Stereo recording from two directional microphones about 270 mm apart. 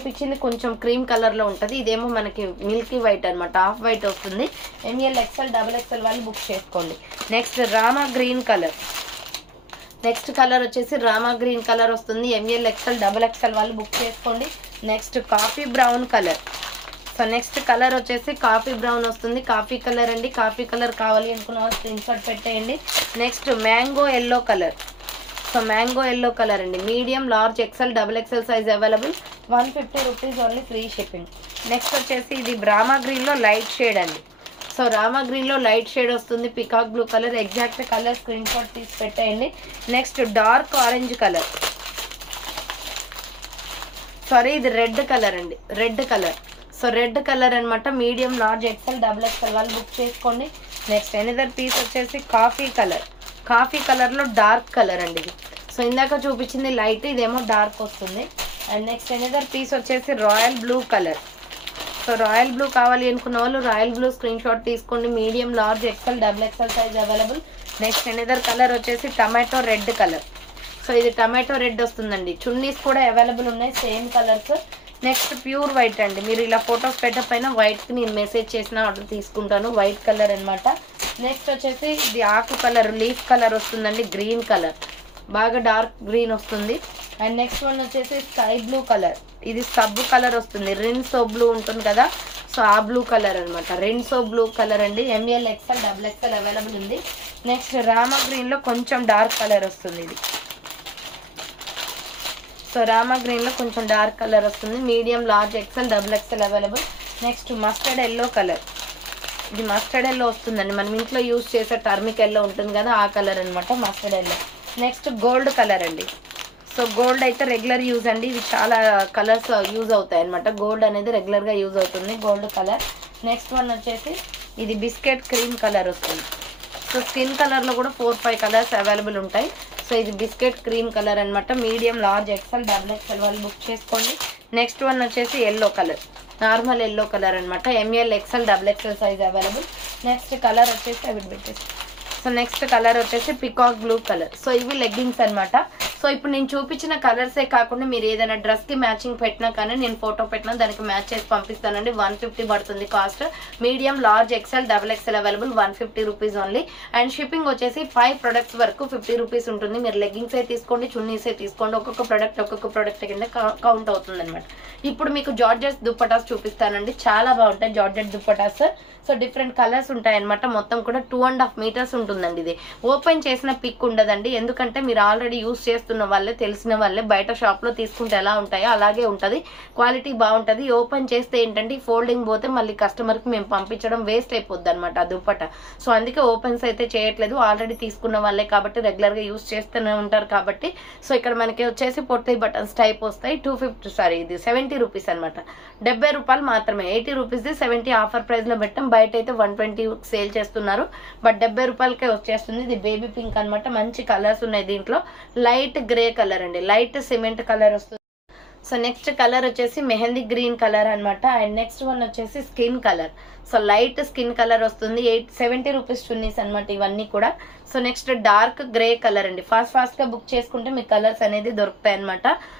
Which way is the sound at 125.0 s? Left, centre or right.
Centre.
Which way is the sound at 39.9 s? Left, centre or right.
Centre.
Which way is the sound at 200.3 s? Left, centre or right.
Centre.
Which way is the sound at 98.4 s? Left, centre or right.
Centre.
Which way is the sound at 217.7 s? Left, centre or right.
Centre.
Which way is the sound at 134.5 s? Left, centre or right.
Centre.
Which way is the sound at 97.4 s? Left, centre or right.
Centre.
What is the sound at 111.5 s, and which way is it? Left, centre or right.
Speech, centre.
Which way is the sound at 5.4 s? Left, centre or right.
Right.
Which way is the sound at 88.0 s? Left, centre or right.
Right.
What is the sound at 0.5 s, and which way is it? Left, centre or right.
Speech, centre.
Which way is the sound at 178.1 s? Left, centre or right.
Centre.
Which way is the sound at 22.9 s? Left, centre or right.
Centre.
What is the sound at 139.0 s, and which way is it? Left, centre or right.
Speech, right.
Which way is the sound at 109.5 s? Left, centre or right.
Centre.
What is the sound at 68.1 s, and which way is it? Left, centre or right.
Speech, centre.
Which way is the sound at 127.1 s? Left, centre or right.
Centre.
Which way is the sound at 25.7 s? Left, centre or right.
Centre.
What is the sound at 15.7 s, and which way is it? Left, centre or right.
Speech, centre.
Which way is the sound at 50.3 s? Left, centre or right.
Right.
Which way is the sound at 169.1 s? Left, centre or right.
Centre.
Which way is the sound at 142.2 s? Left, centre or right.
Centre.